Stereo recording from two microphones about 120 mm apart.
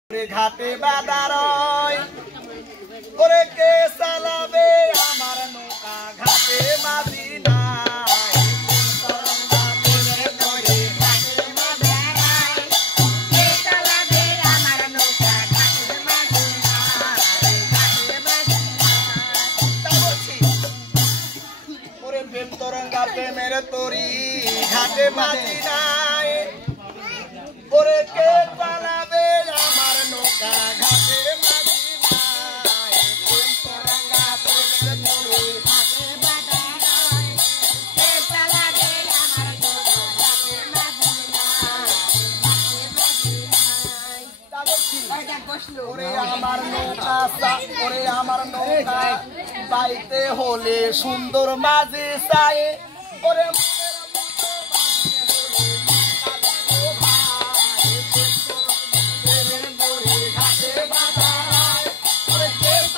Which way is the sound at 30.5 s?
15° left (ahead or behind).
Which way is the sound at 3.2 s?
20° left (ahead or behind).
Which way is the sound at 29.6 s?
15° right (ahead or behind).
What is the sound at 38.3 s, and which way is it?
Music, 40° left (ahead or behind).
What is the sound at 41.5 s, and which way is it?
Music, 30° left (ahead or behind).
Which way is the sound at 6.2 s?
40° left (ahead or behind).